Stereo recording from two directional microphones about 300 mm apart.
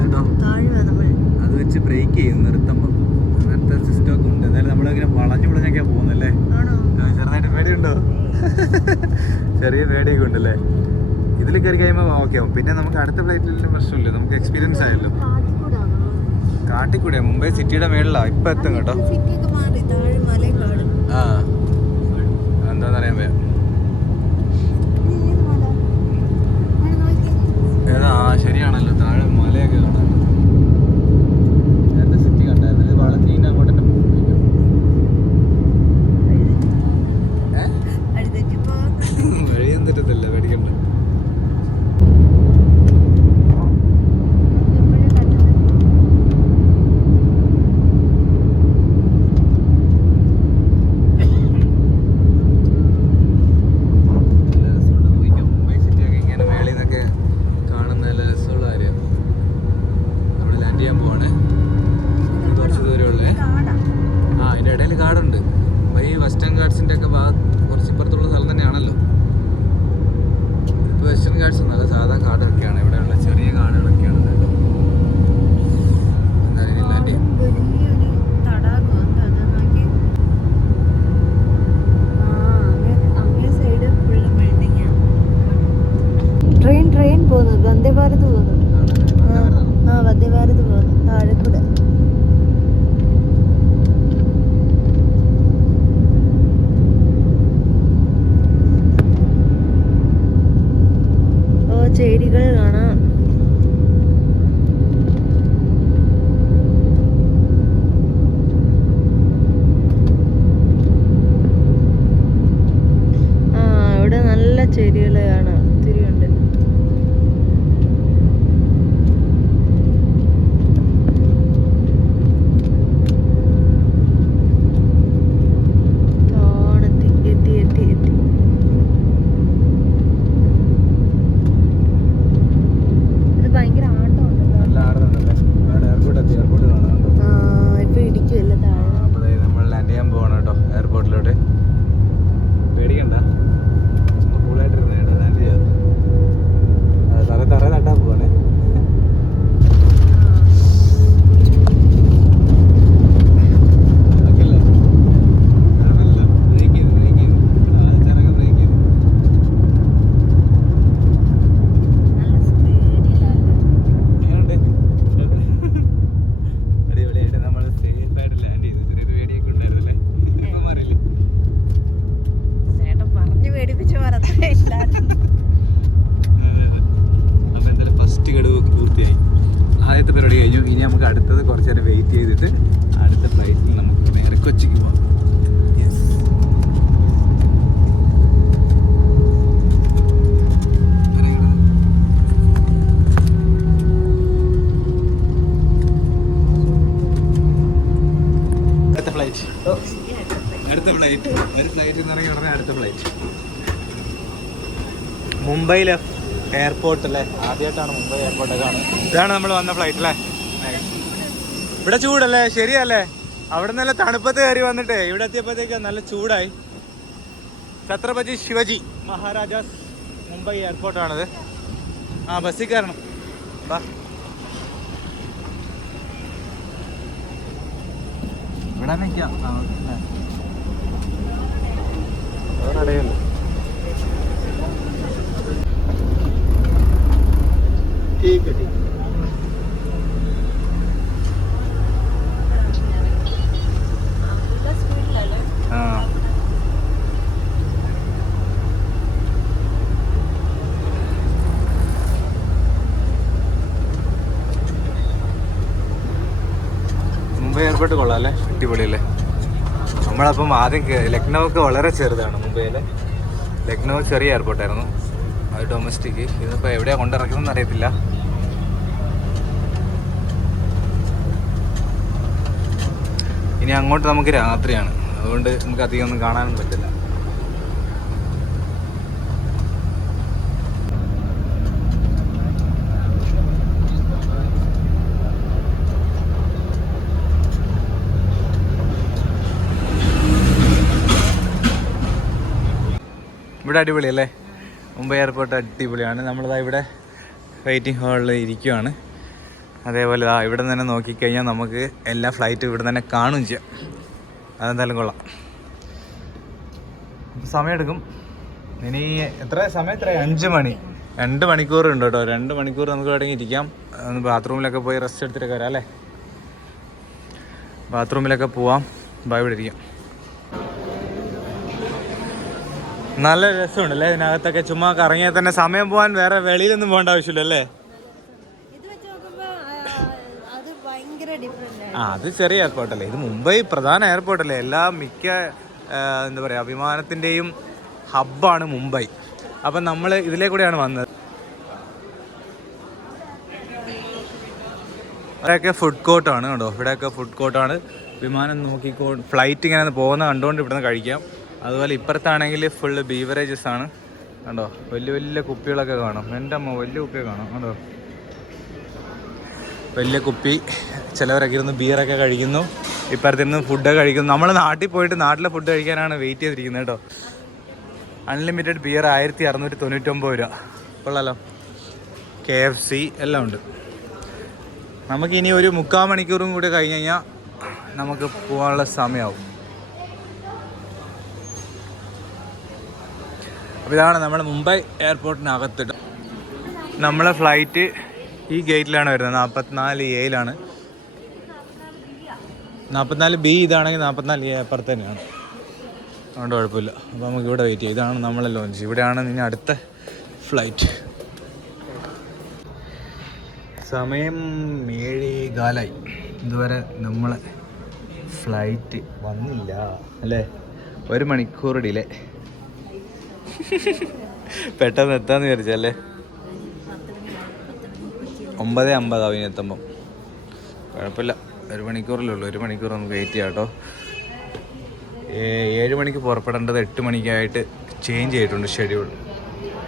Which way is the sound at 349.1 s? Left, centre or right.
Centre.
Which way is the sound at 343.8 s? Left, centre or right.
Centre.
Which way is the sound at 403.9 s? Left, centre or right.
Centre.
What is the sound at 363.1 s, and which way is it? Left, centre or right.
Speech, centre.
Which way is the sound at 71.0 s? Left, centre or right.
Centre.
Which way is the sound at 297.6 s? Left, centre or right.
Centre.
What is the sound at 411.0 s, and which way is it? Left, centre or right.
Speech, centre.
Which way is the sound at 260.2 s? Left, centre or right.
Centre.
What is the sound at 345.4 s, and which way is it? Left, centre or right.
Speech, centre.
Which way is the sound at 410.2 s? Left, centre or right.
Right.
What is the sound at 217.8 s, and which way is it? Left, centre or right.
Speech, centre.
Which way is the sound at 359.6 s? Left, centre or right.
Centre.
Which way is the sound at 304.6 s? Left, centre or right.
Centre.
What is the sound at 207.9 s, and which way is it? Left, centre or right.
Speech, right.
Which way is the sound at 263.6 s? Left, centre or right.
Centre.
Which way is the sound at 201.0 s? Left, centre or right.
Left.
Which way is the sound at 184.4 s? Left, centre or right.
Centre.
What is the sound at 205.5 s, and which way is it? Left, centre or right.
A man's voice, centre.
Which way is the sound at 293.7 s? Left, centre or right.
Centre.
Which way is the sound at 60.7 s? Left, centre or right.
Centre.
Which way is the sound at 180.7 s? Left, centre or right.
Centre.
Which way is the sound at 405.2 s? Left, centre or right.
Centre.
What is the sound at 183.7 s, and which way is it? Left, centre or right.
Vehicle, centre.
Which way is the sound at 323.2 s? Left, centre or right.
Centre.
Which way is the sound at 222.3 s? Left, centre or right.
Centre.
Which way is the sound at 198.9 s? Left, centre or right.
Centre.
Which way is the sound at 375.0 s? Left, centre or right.
Centre.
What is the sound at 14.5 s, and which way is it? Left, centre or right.
Speech, centre.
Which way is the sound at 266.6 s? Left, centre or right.
Centre.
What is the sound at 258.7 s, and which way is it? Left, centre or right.
Speech, centre.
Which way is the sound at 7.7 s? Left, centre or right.
Centre.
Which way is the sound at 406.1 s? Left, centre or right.
Centre.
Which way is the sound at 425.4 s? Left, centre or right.
Centre.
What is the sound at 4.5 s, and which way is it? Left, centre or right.
Vehicle, centre.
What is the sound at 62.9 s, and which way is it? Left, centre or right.
Vehicle, centre.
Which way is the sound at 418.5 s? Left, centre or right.
Centre.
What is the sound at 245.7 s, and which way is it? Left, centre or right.
Vehicle, centre.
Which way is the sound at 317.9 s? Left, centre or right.
Centre.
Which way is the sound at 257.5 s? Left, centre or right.
Centre.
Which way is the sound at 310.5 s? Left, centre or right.
Centre.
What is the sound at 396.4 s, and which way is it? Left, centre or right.
Speech, centre.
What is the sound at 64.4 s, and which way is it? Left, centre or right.
Vehicle, centre.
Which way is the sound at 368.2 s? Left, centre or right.
Centre.